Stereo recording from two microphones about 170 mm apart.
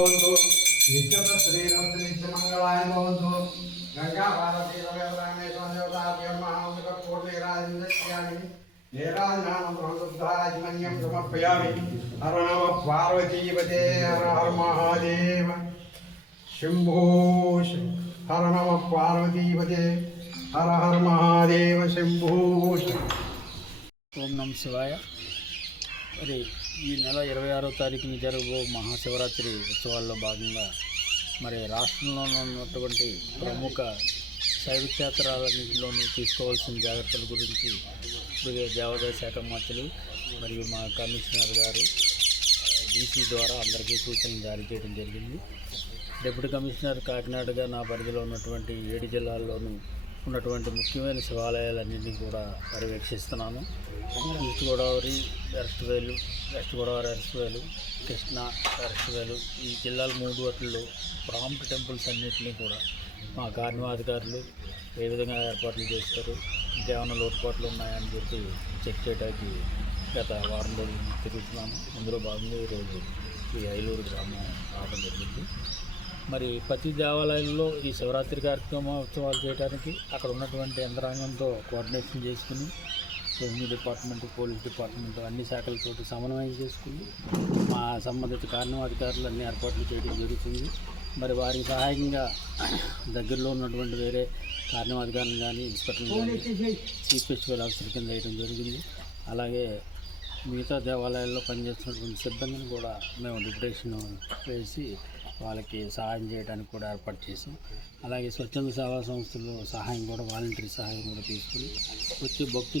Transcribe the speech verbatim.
नित्य शरीरस्थ नित्य मंगलाय भवन्तु गंगा भारती रमेश्वर देवताभ्यो महामुख पूर्णिराजन्यस्यामि नेराजनाम ब्रह्मदुग्धाराजमन्यं समर्पयामि हर नमः पार्वतीपते हर हर महादेव शंभो हर नमः पार्वतीपते हर हर महादेव शंभो ओम नमः शिवाय अरे ఈ నెల ఇరవై ఆరో తారీఖున జరగబో మహాశివరాత్రి ఉత్సవాల్లో భాగంగా మరి రాష్ట్రంలో ఉన్నటువంటి ప్రముఖ శైవ క్షేత్రాలన్నింటిలోనూ తీసుకోవాల్సిన జాగ్రత్తల గురించి ఇప్పుడు దేవాదాయ శాఖ మంత్రులు మరియు మా కమిషనర్ గారు డీసీ ద్వారా అందరికీ సూచనలు జారీ చేయడం జరిగింది. డిప్యూటీ కమిషనర్ కాకినాడగా నా పరిధిలో ఉన్నటువంటి ఏడు జిల్లాల్లోనూ ఉన్నటువంటి ముఖ్యమైన శివాలయాలన్నింటినీ కూడా పర్యవేక్షిస్తున్నాను. ఈస్ట్ గోదావరి వెస్ట్ వేలు వెస్ట్ గోదావరి వెస్ట్ వేలు కృష్ణా వెస్ట్ వేలు ఈ జిల్లాల మూడు వాటిల్లో ప్రాముఖ్య టెంపుల్స్ అన్నింటినీ కూడా మా కార్యనిర్వాహకారులు ఏ విధంగా ఏర్పాట్లు చేస్తారు, ఇంకేమైనా లోటుపాట్లు ఉన్నాయని చెప్పి చెక్ చేయడానికి గత వారం రోజులు తిరుగుతున్నాము. అందులో భాగంగా ఈరోజు ఈ ఐలూరు గ్రామం రావడం జరిగింది. మరి ప్రతి దేవాలయాల్లో ఈ శివరాత్రి కార్యక్రమ ఉత్సవాలు చేయడానికి అక్కడ ఉన్నటువంటి యంత్రాంగంతో కోఆర్డినేషన్ చేసుకుని రెవెన్యూ డిపార్ట్మెంట్, పోలీస్ డిపార్ట్మెంట్ అన్ని శాఖలతోటి సమన్వయం చేసుకుని మా సంబంధిత కార్యనిర్వాహకారులు అన్ని ఏర్పాట్లు చేయడం జరుగుతుంది. మరి వారికి సహాయంగా దగ్గరలో ఉన్నటువంటి వేరే కార్యనిర్వాహకారులు కానీ ఇన్స్పెక్టర్లు కానీ చీఫ్ ఫెస్టివల్ ఆఫీసర్ కింద వేయడం జరిగింది. అలాగే మిగతా దేవాలయాల్లో పనిచేస్తున్నటువంటి సిబ్బందిని కూడా మేము డిప్యుటేషన్ వేసి వాళ్ళకి సహాయం చేయడానికి కూడా ఏర్పాటు చేసాం. అలాగే స్వచ్ఛంద సేవా సంస్థలు సహాయం కూడా వాలంటీర్ సహాయం కూడా తీసుకుని వచ్చి భక్తులు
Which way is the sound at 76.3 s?
15° left (ahead or behind).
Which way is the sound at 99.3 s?
15° left (ahead or behind).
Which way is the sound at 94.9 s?
15° left (ahead or behind).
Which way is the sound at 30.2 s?
60° left (ahead or behind).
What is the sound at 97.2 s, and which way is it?
Speech, 20° left (ahead or behind).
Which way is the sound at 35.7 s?
40° left (ahead or behind).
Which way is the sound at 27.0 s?
10° left (ahead or behind).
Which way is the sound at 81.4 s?
15° left (ahead or behind).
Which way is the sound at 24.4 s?
5° left (ahead or behind).